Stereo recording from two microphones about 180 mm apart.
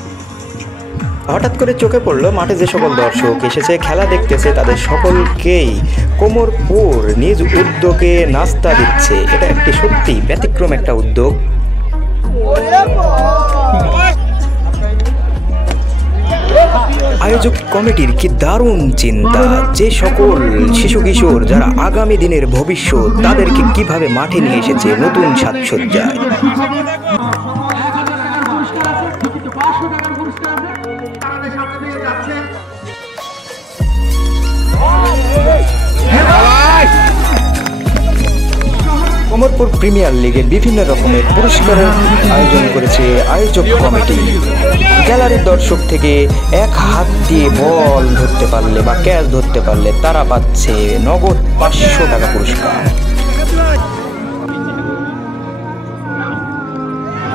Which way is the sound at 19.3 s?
Centre (ahead or behind).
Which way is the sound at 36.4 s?
60° right (ahead or behind).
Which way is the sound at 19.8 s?
Centre (ahead or behind).